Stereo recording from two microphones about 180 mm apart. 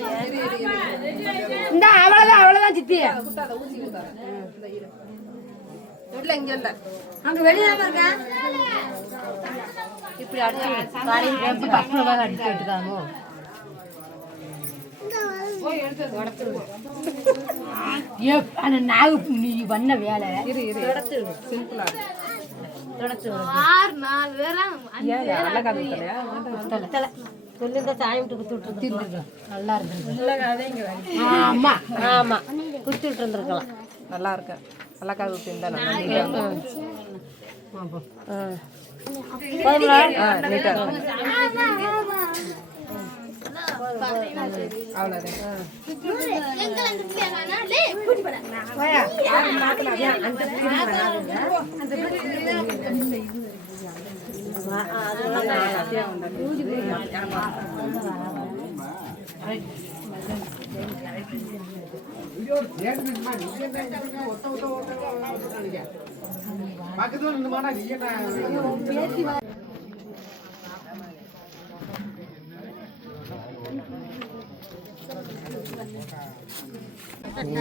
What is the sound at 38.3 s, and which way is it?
Speech, centre (ahead or behind).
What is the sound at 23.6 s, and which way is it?
A child's voice, 15° right (ahead or behind).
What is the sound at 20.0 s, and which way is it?
Speech, 5° left (ahead or behind).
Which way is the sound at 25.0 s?
Centre (ahead or behind).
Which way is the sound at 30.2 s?
5° right (ahead or behind).